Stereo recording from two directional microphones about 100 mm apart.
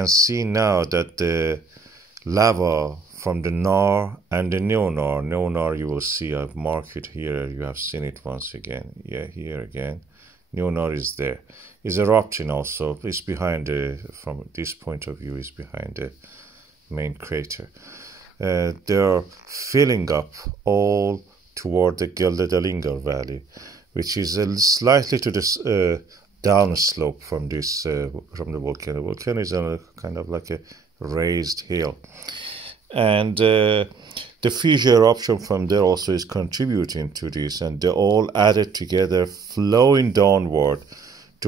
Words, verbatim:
can see now that the lava from the Nar and the Neonar, Neonar you will see, I've marked it here, you have seen it once again, yeah, here again, Neonar is there, is erupting also, it's behind the, from this point of view, is behind the main crater. Uh, they are filling up all toward the Gelderdolinga Valley, which is uh, slightly to this uh, downslope from this uh, from the volcano. The volcano is on a kind of like a raised hill, and uh, the fissure eruption from there also is contributing to this, and they all added together, flowing downward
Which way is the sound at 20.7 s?
30° right (ahead or behind).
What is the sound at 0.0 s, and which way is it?
Speech, 30° right (ahead or behind).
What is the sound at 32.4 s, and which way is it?
Speech, 65° right (ahead or behind).